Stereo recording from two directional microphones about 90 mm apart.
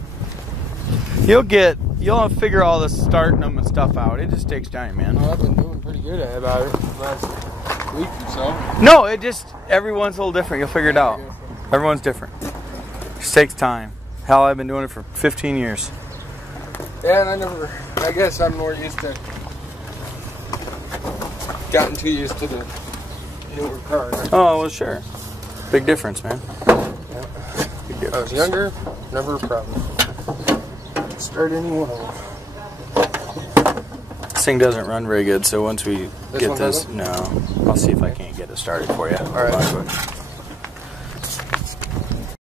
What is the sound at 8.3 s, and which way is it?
Speech, 10° left (ahead or behind).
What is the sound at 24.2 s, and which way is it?
Speech, 5° right (ahead or behind).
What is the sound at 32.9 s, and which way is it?
Mechanisms, 25° right (ahead or behind).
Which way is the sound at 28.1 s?
30° right (ahead or behind).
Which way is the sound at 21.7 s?
30° left (ahead or behind).